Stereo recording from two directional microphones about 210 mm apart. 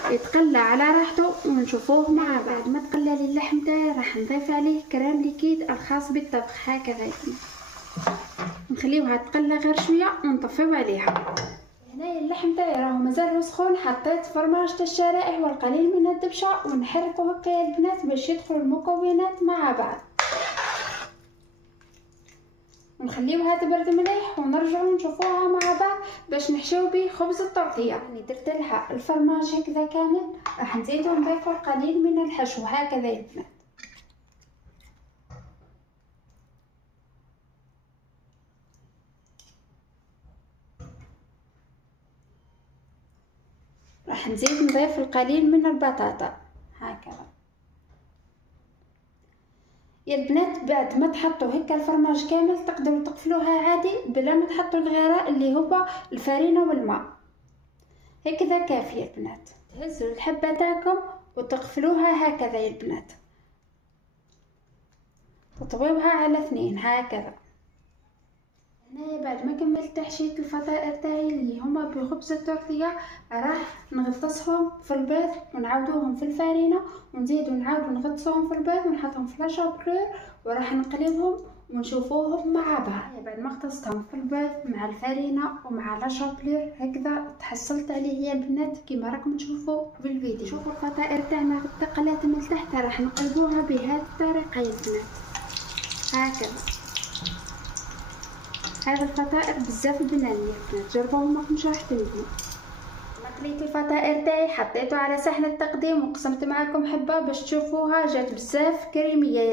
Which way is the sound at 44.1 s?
30° left (ahead or behind).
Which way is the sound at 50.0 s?
30° left (ahead or behind).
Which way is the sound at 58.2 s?
30° left (ahead or behind).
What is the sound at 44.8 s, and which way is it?
A woman's voice, 25° left (ahead or behind).